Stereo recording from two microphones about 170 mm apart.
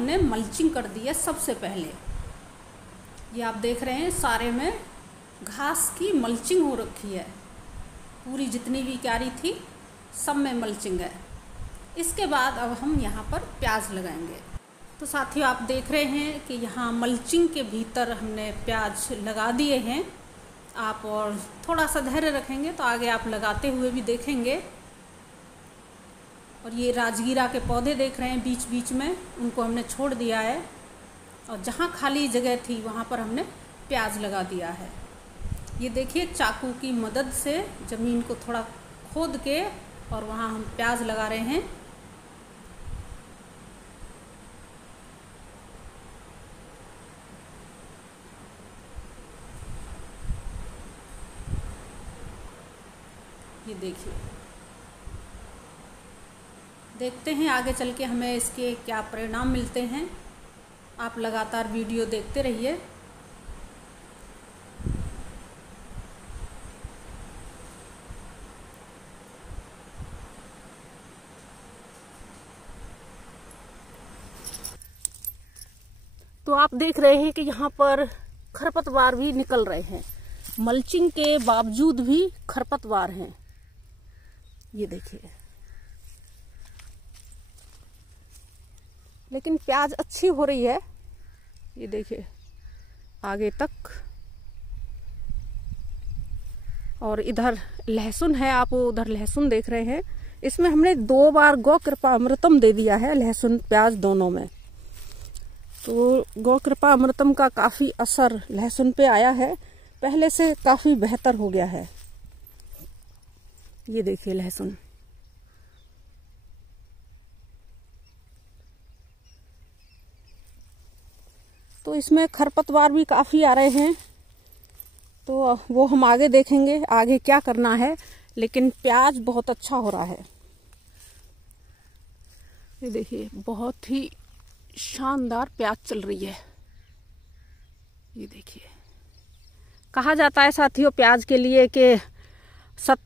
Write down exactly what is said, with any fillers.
हमने मल्चिंग कर दी है सबसे पहले। ये आप देख रहे हैं सारे में घास की मल्चिंग हो रखी है, पूरी जितनी भी क्यारी थी सब में मल्चिंग है। इसके बाद अब हम यहाँ पर प्याज लगाएंगे। तो साथियों आप देख रहे हैं कि यहाँ मल्चिंग के भीतर हमने प्याज लगा दिए हैं। आप और थोड़ा सा धैर्य रखेंगे तो आगे आप लगाते हुए भी देखेंगे। और ये राजगीरा के पौधे देख रहे हैं बीच बीच में, उनको हमने छोड़ दिया है और जहाँ खाली जगह थी वहाँ पर हमने प्याज लगा दिया है। ये देखिए चाकू की मदद से ज़मीन को थोड़ा खोद के और वहाँ हम प्याज लगा रहे हैं। ये देखिए, देखते हैं आगे चल के हमें इसके क्या परिणाम मिलते हैं। आप लगातार वीडियो देखते रहिए। तो आप देख रहे हैं कि यहाँ पर खरपतवार भी निकल रहे हैं, मल्चिंग के बावजूद भी खरपतवार हैं। ये देखिए, लेकिन प्याज अच्छी हो रही है। ये देखिए आगे तक, और इधर लहसुन है, आप उधर लहसुन देख रहे हैं। इसमें हमने दो बार गौ कृपा अमृतम दे दिया है, लहसुन प्याज दोनों में। तो गौ कृपा अमृतम का काफ़ी असर लहसुन पे आया है, पहले से काफ़ी बेहतर हो गया है। ये देखिए लहसुन, तो इसमें खरपतवार भी काफ़ी आ रहे हैं, तो वो हम आगे देखेंगे आगे क्या करना है। लेकिन प्याज बहुत अच्छा हो रहा है। ये देखिए बहुत ही शानदार प्याज चल रही है। ये देखिए, कहा जाता है साथियों प्याज के लिए कि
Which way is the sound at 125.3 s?
40° right (ahead or behind).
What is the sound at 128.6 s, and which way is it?
Speech, 25° right (ahead or behind).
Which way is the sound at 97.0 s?
5° right (ahead or behind).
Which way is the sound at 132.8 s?
5° right (ahead or behind).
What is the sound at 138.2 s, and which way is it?
Speech, 5° right (ahead or behind).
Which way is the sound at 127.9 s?
Centre (ahead or behind).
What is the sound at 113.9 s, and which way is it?
Speech, 15° right (ahead or behind).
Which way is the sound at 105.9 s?
40° right (ahead or behind).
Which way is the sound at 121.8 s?
20° right (ahead or behind).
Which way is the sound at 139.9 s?
5° right (ahead or behind).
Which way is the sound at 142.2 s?
5° right (ahead or behind).